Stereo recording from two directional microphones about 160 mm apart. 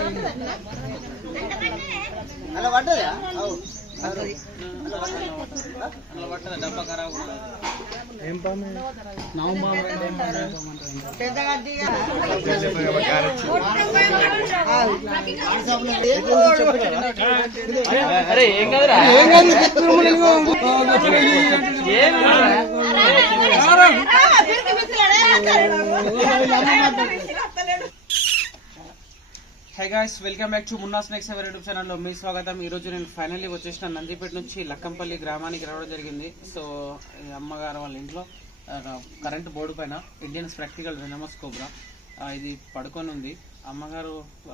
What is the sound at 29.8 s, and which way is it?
Speech, 25° left (ahead or behind).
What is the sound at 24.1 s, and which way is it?
Children playing, 50° right (ahead or behind).